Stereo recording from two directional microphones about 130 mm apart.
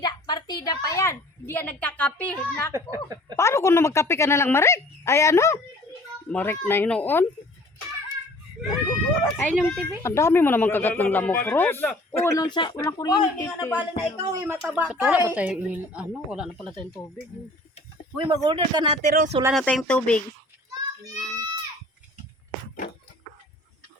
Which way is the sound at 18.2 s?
35° right (ahead or behind).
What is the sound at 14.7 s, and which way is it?
A woman's voice, 10° right (ahead or behind).